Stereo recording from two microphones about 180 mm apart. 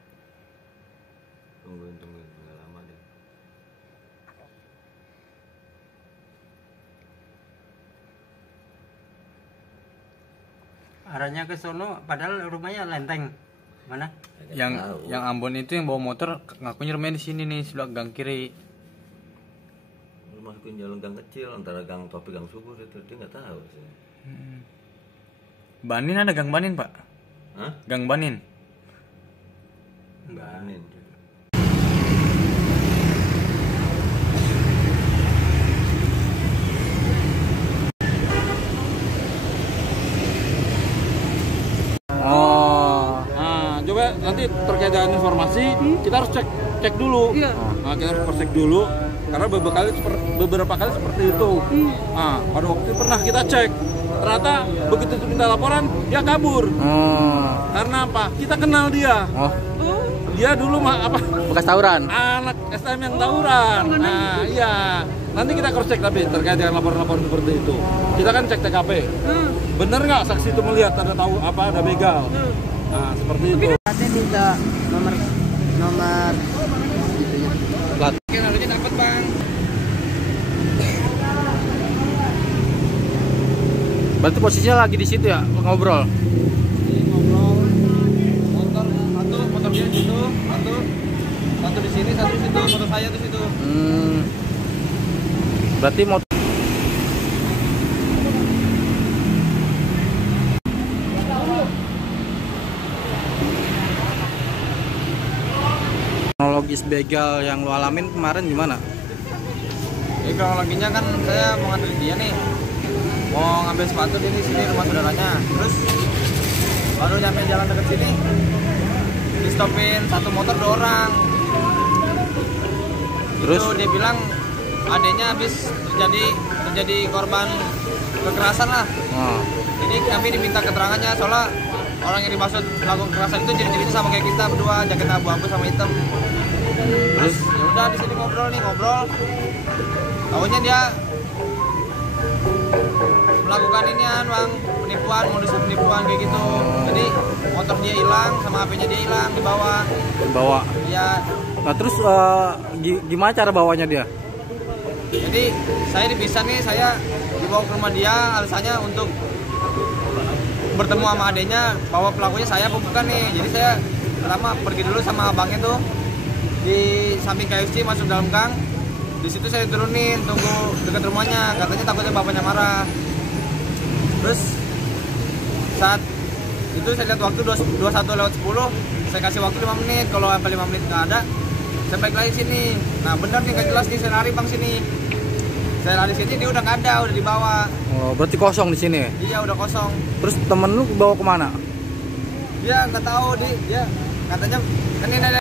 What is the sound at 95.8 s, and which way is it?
Speech, 10° right (ahead or behind).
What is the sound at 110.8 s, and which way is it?
Speech, 5° left (ahead or behind).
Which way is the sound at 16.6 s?
Centre (ahead or behind).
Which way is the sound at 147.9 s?
5° left (ahead or behind).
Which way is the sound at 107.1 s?
5° right (ahead or behind).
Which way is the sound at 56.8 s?
15° right (ahead or behind).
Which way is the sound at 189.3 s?
10° left (ahead or behind).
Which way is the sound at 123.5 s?
5° left (ahead or behind).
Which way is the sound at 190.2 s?
15° right (ahead or behind).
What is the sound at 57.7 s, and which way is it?
Speech, centre (ahead or behind).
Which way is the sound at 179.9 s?
10° left (ahead or behind).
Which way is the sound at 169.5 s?
10° left (ahead or behind).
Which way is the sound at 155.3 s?
10° left (ahead or behind).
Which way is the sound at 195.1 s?
10° left (ahead or behind).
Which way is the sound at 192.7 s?
10° left (ahead or behind).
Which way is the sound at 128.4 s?
5° left (ahead or behind).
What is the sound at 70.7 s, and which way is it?
Speech, 15° right (ahead or behind).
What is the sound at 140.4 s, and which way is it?
Speech, 5° left (ahead or behind).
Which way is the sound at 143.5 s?
5° left (ahead or behind).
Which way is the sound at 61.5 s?
20° right (ahead or behind).